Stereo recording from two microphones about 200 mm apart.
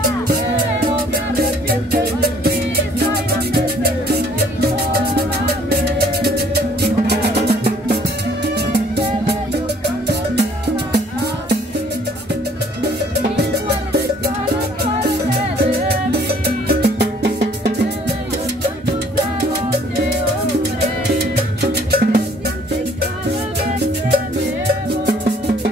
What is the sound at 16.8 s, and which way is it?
Music, 55° right (ahead or behind).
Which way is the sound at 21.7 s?
55° right (ahead or behind).